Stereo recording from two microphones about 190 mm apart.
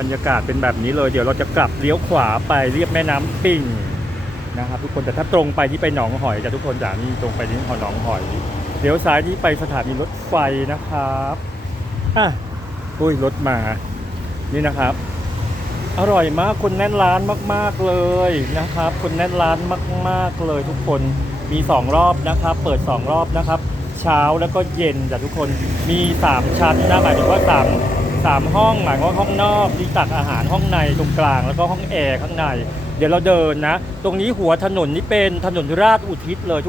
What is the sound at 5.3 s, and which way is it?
Speech, 10° right (ahead or behind).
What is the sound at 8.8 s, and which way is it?
Speech, 10° right (ahead or behind).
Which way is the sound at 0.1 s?
10° right (ahead or behind).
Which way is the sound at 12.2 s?
20° right (ahead or behind).